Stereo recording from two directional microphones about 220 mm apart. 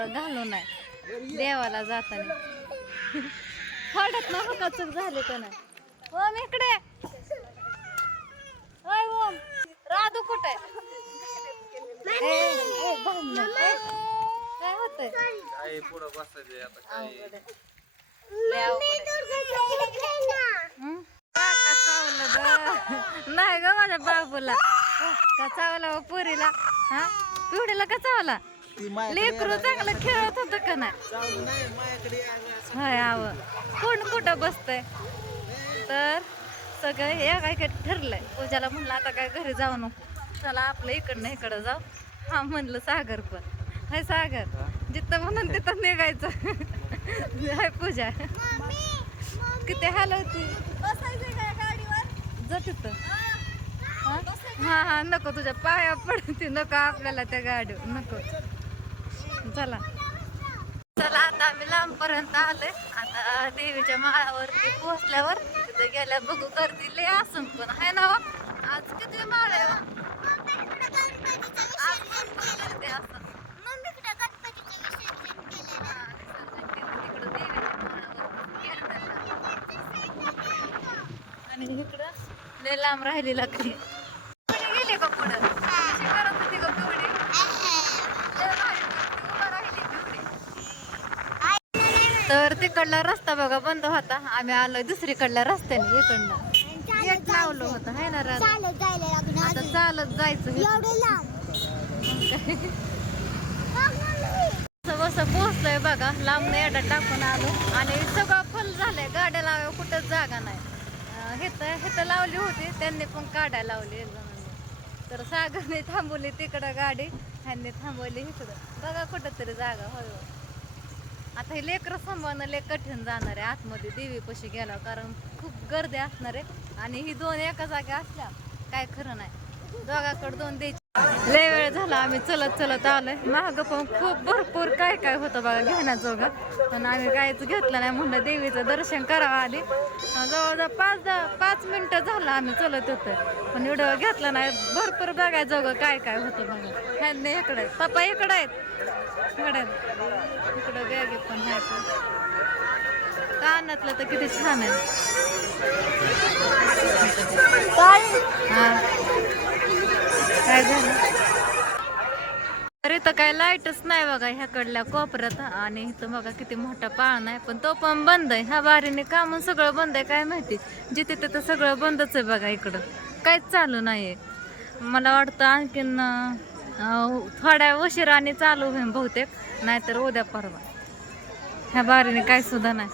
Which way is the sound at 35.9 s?
5° left (ahead or behind).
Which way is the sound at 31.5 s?
60° left (ahead or behind).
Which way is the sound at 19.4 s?
25° left (ahead or behind).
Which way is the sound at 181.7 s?
5° left (ahead or behind).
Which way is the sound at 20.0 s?
Centre (ahead or behind).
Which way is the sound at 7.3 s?
10° left (ahead or behind).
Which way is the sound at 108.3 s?
Centre (ahead or behind).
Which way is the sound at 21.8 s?
25° left (ahead or behind).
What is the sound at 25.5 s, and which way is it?
Speech, 5° left (ahead or behind).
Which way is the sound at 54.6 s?
5° left (ahead or behind).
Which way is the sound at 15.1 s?
45° right (ahead or behind).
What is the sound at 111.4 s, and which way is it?
Speech, 5° right (ahead or behind).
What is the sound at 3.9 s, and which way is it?
Speech, centre (ahead or behind).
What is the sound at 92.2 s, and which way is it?
Speech, 5° left (ahead or behind).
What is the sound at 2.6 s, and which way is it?
Laughter, 25° right (ahead or behind).